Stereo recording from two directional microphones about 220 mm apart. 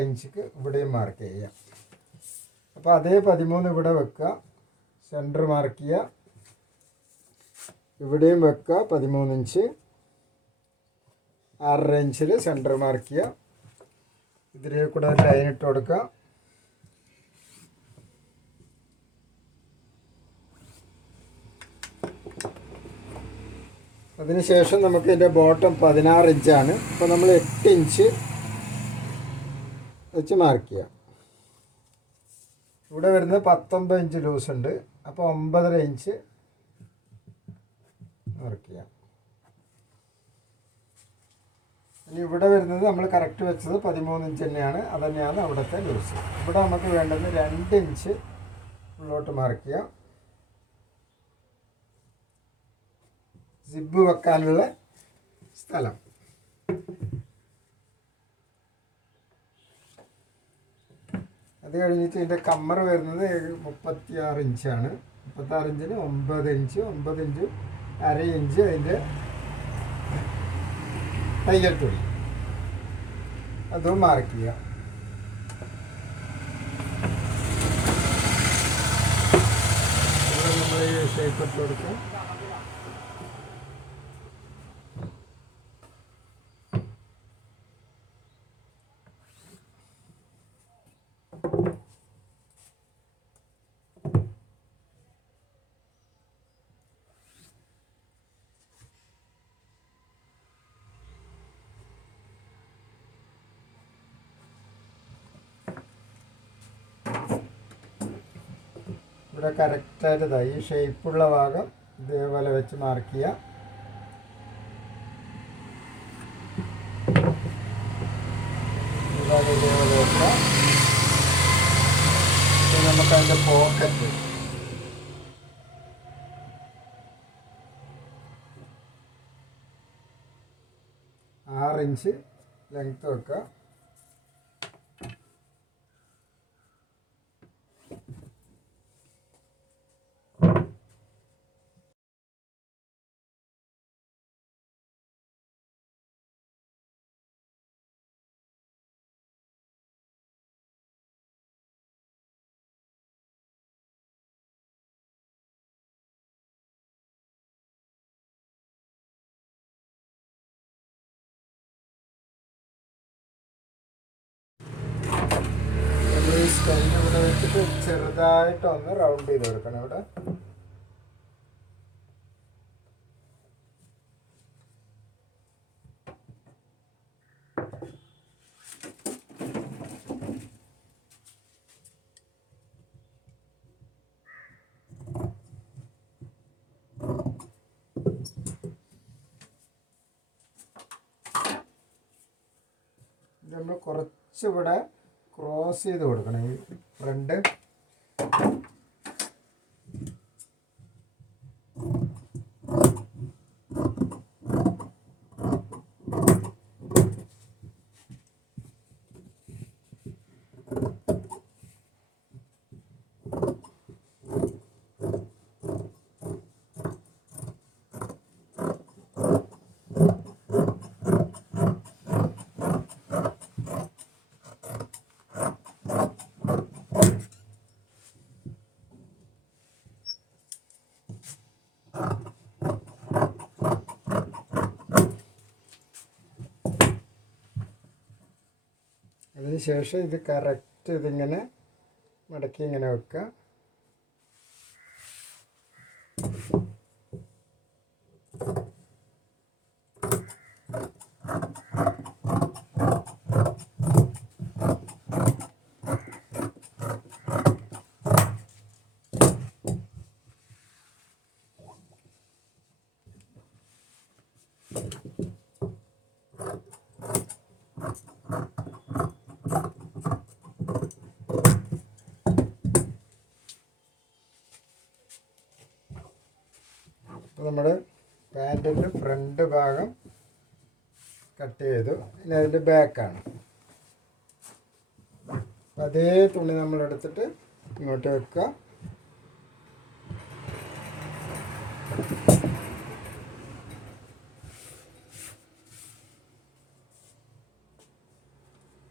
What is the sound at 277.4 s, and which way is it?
Speech, 35° left (ahead or behind).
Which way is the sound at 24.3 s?
35° left (ahead or behind).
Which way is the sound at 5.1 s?
35° left (ahead or behind).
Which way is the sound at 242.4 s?
35° left (ahead or behind).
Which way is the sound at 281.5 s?
40° left (ahead or behind).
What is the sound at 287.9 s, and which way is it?
Speech, 35° left (ahead or behind).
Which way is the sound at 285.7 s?
40° left (ahead or behind).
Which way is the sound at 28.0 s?
30° left (ahead or behind).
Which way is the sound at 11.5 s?
30° left (ahead or behind).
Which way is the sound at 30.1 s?
25° left (ahead or behind).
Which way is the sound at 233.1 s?
10° right (ahead or behind).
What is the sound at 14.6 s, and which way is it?
Speech, 35° left (ahead or behind).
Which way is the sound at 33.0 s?
35° left (ahead or behind).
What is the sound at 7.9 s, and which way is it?
Speech, 25° left (ahead or behind).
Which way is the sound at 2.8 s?
35° left (ahead or behind).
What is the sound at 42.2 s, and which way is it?
Speech, 40° left (ahead or behind).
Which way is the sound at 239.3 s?
35° left (ahead or behind).